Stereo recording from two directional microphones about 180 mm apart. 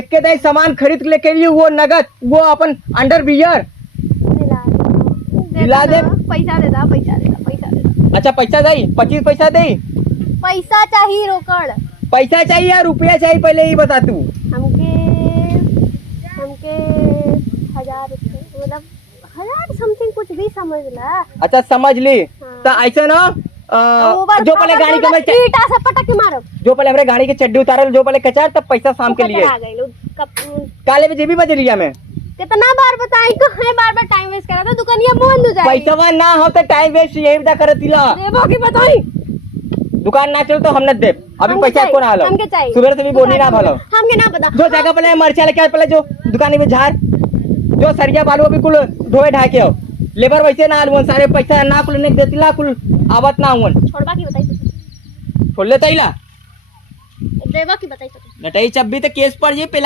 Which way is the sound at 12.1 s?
35° left (ahead or behind).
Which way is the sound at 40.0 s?
35° left (ahead or behind).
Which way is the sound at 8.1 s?
35° left (ahead or behind).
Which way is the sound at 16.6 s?
25° left (ahead or behind).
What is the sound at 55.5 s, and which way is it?
Speech, 30° left (ahead or behind).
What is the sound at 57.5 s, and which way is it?
Speech, 35° left (ahead or behind).